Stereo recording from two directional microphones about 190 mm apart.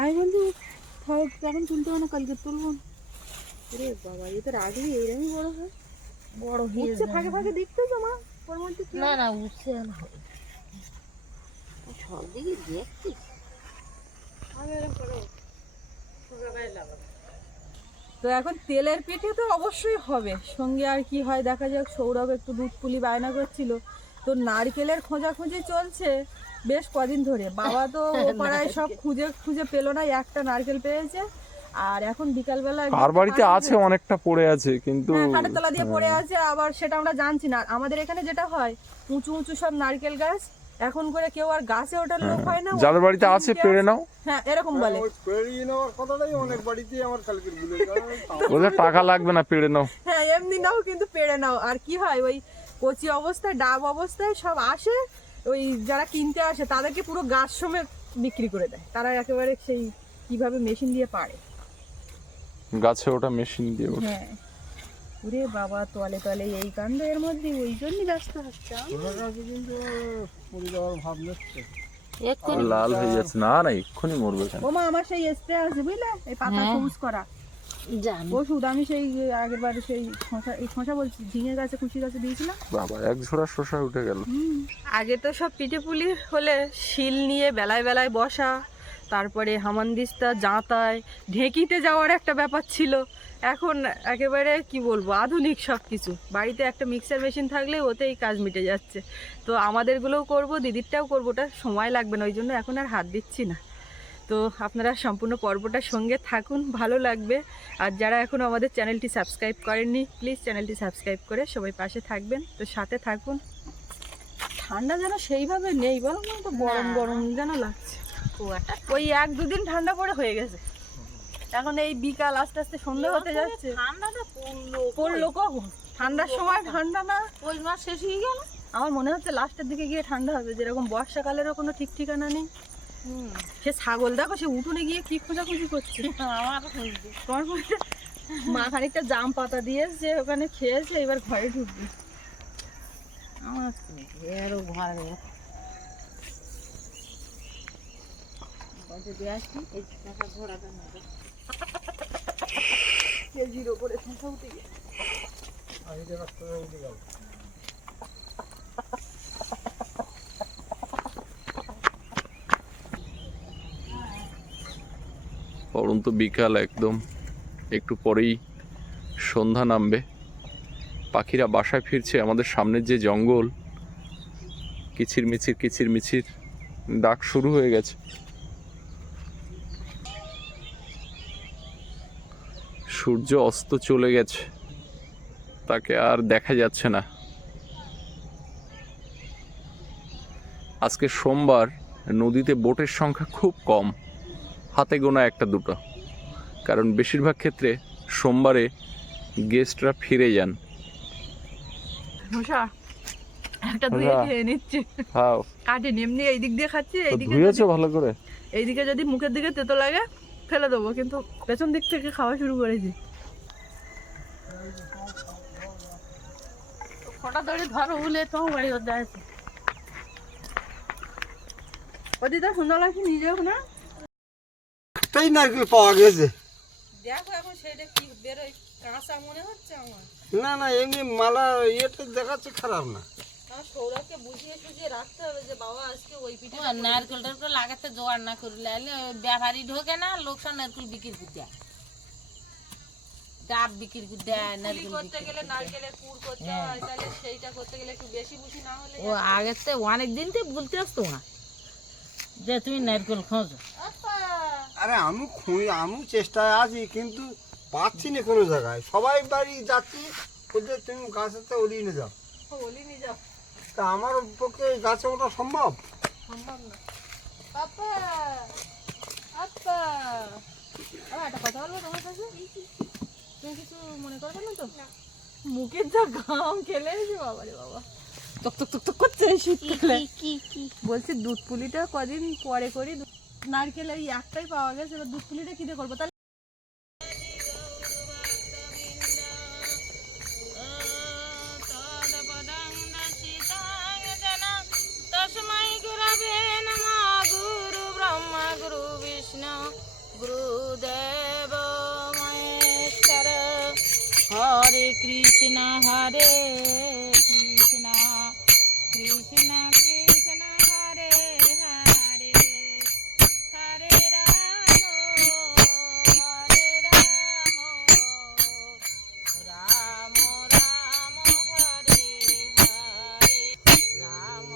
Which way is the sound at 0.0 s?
35° right (ahead or behind).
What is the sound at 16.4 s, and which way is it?
Speech, 60° left (ahead or behind).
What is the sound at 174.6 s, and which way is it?
Speech, 5° left (ahead or behind).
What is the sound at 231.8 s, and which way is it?
Speech, 5° right (ahead or behind).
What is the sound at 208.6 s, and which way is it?
Speech, 10° left (ahead or behind).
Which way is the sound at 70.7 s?
20° left (ahead or behind).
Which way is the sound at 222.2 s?
30° left (ahead or behind).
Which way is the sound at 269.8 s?
15° left (ahead or behind).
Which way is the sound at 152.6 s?
5° left (ahead or behind).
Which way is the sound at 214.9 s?
30° left (ahead or behind).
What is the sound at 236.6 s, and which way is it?
Speech, 20° left (ahead or behind).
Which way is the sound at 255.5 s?
10° right (ahead or behind).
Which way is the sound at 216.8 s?
15° left (ahead or behind).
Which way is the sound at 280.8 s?
10° right (ahead or behind).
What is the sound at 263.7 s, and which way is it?
Speech, 5° left (ahead or behind).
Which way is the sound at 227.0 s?
55° left (ahead or behind).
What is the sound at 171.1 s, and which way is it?
Speech, centre (ahead or behind).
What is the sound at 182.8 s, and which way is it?
Speech, centre (ahead or behind).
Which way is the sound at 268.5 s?
35° left (ahead or behind).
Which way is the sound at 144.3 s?
45° left (ahead or behind).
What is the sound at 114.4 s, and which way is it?
Speech, 5° right (ahead or behind).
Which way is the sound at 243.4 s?
15° left (ahead or behind).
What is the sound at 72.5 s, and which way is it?
Speech, 10° left (ahead or behind).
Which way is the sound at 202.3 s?
Centre (ahead or behind).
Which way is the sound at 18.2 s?
5° right (ahead or behind).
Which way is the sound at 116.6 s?
5° left (ahead or behind).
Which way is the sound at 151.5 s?
10° right (ahead or behind).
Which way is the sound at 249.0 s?
15° left (ahead or behind).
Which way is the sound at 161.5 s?
Centre (ahead or behind).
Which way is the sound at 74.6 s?
25° right (ahead or behind).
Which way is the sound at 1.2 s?
40° right (ahead or behind).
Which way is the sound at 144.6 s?
35° left (ahead or behind).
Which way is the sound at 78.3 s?
15° right (ahead or behind).